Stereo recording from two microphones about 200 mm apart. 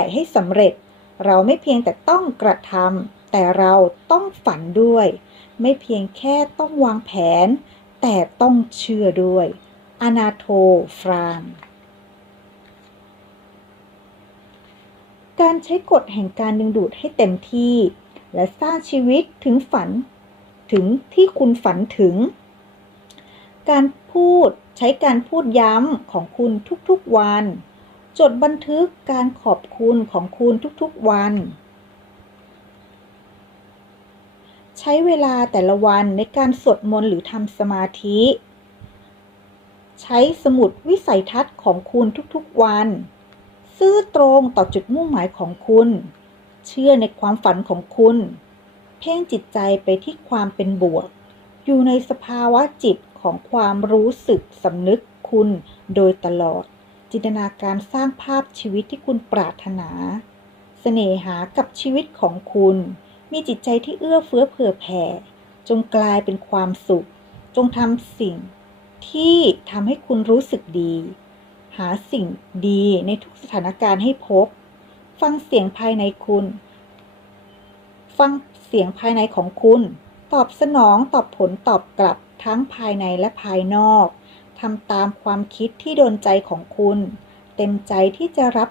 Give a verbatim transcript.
ให้สำเร็จเราไม่เพียงแต่ต้องกระทำแต่เราต้องฝันด้วยไม่เพียงแค่ต้องวางแผนแต่ต้องเชื่อด้วยอานาโทฟรานการใช้กฎแห่งการดึงดูดให้เต็มที่และสร้างชีวิตถึงฝันถึงที่คุณฝันถึงการพูดใช้การพูดย้ำของคุณทุกๆวันจดบันทึกการขอบคุณของคุณทุกๆวันใช้เวลาแต่ละวันในการสวดมนต์หรือทำสมาธิใช้สมุดวิสัยทัศน์ของคุณทุกๆวันซื่อตรงต่อจุดมุ่งหมายของคุณเชื่อในความฝันของคุณเพ่งจิตใจไปที่ความเป็นบวกอยู่ในสภาวะจิตของความรู้สึกสำนึกคุณโดยตลอดจินตนาการสร้างภาพชีวิตที่คุณปรารถนาเสน่หากับชีวิตของคุณมีจิตใจที่เอื้อเฟื้อเผื่อแผ่จงกลายเป็นความสุขจงทำสิ่งที่ทำให้คุณรู้สึกดีหาสิ่งดีในทุกสถานการณ์ให้พบฟังเสียงภายในคุณฟังเสียงภายในของคุณตอบสนองตอบผลตอบกลับทั้งภายในและภายนอกทำตามความคิดที่โดนใจของคุณเต็มใจที่จะรับ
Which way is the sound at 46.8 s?
30° left (ahead or behind).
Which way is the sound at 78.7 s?
25° left (ahead or behind).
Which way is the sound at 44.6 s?
40° left (ahead or behind).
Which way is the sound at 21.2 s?
30° left (ahead or behind).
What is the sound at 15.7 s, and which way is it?
Speech, 25° left (ahead or behind).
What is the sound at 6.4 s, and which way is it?
A woman's voice, 40° left (ahead or behind).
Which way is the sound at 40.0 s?
30° left (ahead or behind).